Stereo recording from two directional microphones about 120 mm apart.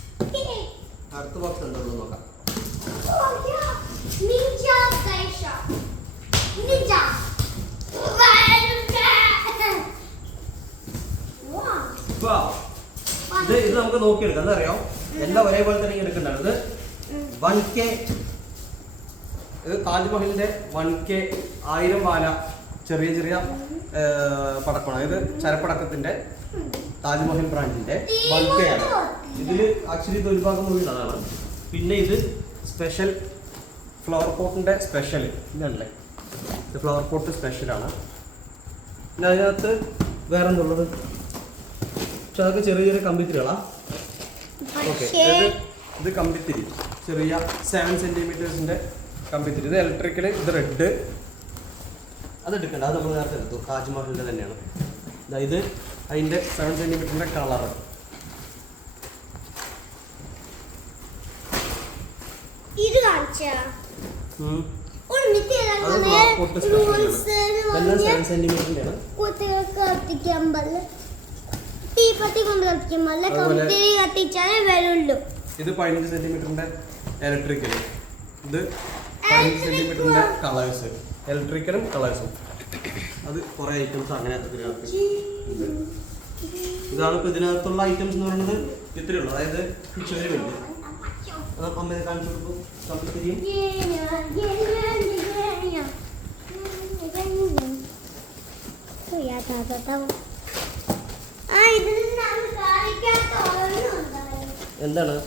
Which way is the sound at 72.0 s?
35° right (ahead or behind).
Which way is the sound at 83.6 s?
30° right (ahead or behind).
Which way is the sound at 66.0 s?
45° right (ahead or behind).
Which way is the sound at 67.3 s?
25° right (ahead or behind).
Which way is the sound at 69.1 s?
20° right (ahead or behind).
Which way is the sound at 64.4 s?
25° left (ahead or behind).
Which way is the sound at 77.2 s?
10° right (ahead or behind).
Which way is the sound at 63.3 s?
90° right.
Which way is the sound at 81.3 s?
15° right (ahead or behind).